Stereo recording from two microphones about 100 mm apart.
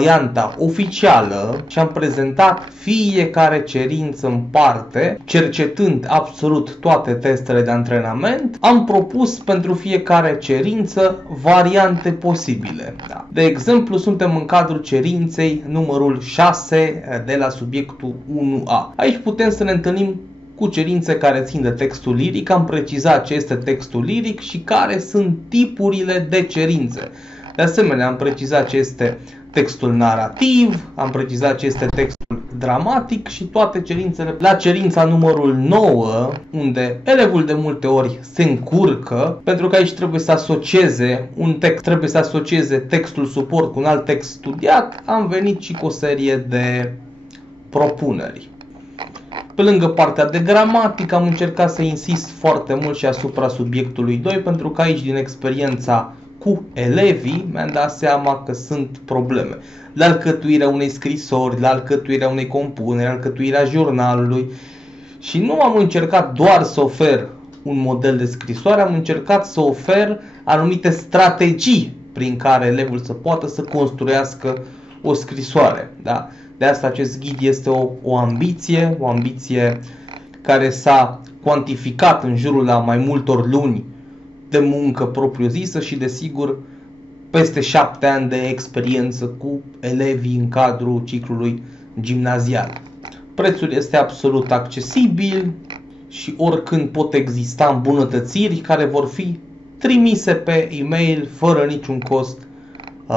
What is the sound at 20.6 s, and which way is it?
Speech, 5° right (ahead or behind).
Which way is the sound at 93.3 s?
5° right (ahead or behind).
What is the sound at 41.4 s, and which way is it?
Speech, 5° right (ahead or behind).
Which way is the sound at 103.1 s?
10° right (ahead or behind).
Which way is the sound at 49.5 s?
5° right (ahead or behind).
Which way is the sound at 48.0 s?
10° right (ahead or behind).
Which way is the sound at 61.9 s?
5° right (ahead or behind).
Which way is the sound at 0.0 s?
5° right (ahead or behind).